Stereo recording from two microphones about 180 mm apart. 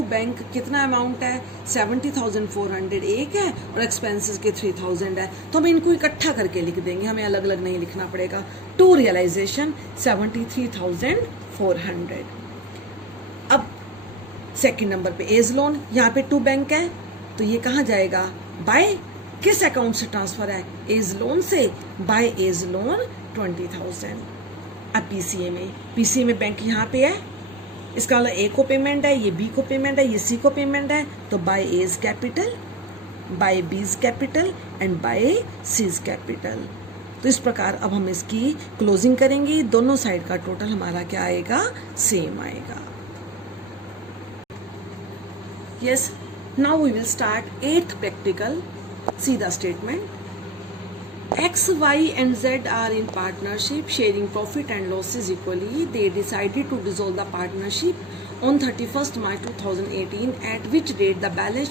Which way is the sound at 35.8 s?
60° right (ahead or behind).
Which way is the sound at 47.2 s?
80° right.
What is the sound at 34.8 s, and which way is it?
A woman's voice, 75° right (ahead or behind).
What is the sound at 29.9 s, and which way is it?
A woman's voice, 90° right.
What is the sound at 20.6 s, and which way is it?
A woman's voice, 70° right (ahead or behind).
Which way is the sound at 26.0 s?
60° right (ahead or behind).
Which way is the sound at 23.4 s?
65° right (ahead or behind).